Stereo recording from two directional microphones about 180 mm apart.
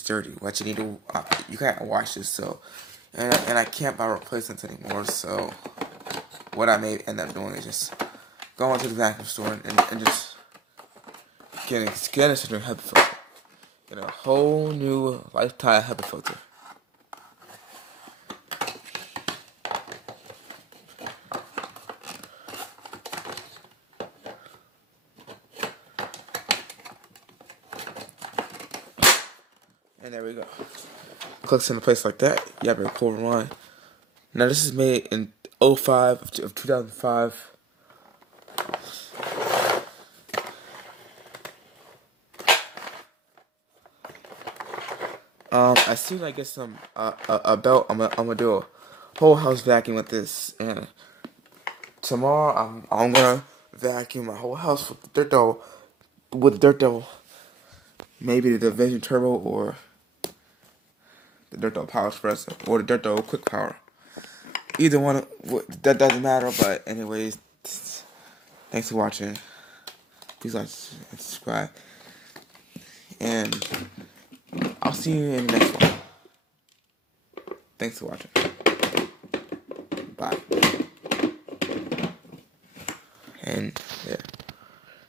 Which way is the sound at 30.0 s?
40° right (ahead or behind).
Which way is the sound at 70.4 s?
Centre (ahead or behind).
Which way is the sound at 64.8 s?
5° right (ahead or behind).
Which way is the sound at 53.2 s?
20° right (ahead or behind).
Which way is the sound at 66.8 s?
15° left (ahead or behind).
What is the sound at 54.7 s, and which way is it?
Speech, 25° right (ahead or behind).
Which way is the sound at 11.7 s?
40° right (ahead or behind).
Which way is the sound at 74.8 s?
5° left (ahead or behind).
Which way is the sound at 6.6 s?
20° right (ahead or behind).